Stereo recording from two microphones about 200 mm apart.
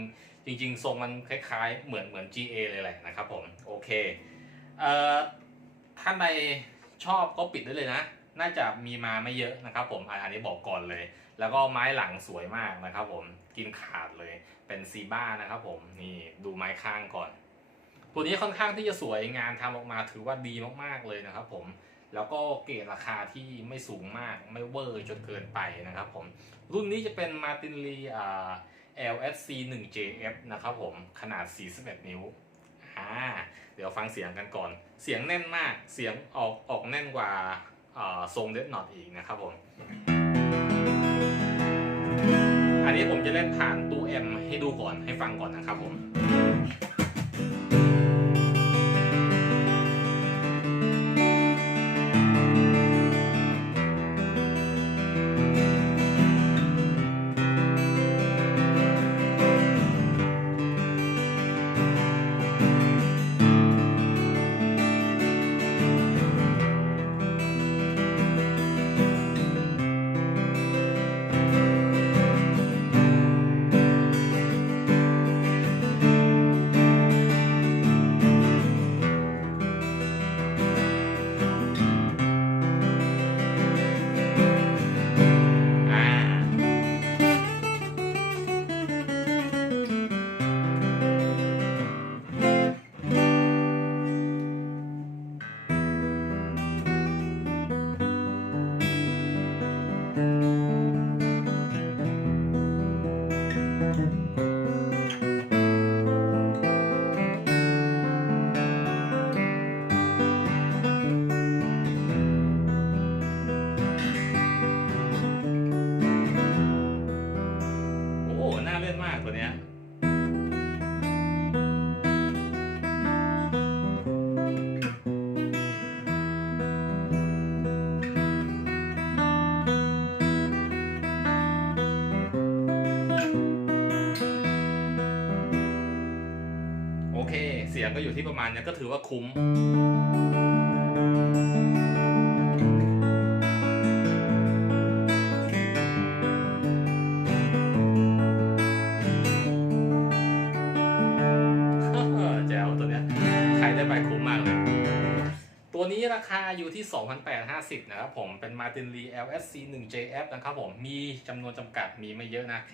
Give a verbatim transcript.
จริงๆทรงมันคล้ายๆเหมือนเหมือน จี เอ เลยแหละนะครับผมโอเคเอ่อท่านใดชอบก็ปิดได้เลยนะน่าจะมีมาไม่เยอะนะครับผมอันนี้บอกก่อนเลยแล้วก็ไม้หลังสวยมากนะครับผมกินขาดเลยเป็นซีบ้านะครับผมนี่ดูไม้ข้างก่อนตัวนี้ค่อนข้างที่จะสวยงานทำออกมาถือว่าดีมากๆเลยนะครับผมแล้วก็เกรดราคาที่ไม่สูงมากไม่เวอร์จนเกินไปนะครับผมรุ่นนี้จะเป็น Martin Lee อ่า แอล เอส ซี วัน เจ เอฟ นะครับผมขนาดสี่สิบเอ็ดนิ้วอ่าเดี๋ยวฟังเสียงกันก่อนเสียงแน่นมากเสียงออกออกแน่นกว่าอ่าทรง Death Knot อีกนะครับผมอันนี้ผมจะเล่นผ่านตู้แอมให้ดูก่อนให้ฟังก่อนนะครับผมมากตัวเนี้ยโอเคเสียงก็อยู่ที่ประมาณนี้ก็ถือว่าคุ้มตัวนี้ราคาอยู่ที่ สองพันแปดร้อยห้าสิบ นะครับผมเป็น Martin Lee แอล เอส ซี วัน เจ เอฟ นะครับผมมีจำนวนจำกัดมีไม่เยอะนะ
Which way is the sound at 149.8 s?
30° left (ahead or behind).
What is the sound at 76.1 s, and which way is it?
Music, 35° left (ahead or behind).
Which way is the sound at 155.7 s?
Centre (ahead or behind).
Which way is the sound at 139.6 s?
35° left (ahead or behind).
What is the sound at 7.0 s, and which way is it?
A man's voice, centre (ahead or behind).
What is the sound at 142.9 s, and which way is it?
Music, 35° left (ahead or behind).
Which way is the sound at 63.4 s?
35° left (ahead or behind).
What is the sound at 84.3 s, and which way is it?
Music, 35° left (ahead or behind).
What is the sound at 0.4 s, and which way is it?
A man's voice, centre (ahead or behind).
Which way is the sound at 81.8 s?
30° left (ahead or behind).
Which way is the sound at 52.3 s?
35° left (ahead or behind).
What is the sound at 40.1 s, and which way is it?
Music, 35° left (ahead or behind).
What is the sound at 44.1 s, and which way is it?
Speech, centre (ahead or behind).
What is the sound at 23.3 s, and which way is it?
Speech, 5° right (ahead or behind).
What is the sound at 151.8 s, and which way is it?
Music, centre (ahead or behind).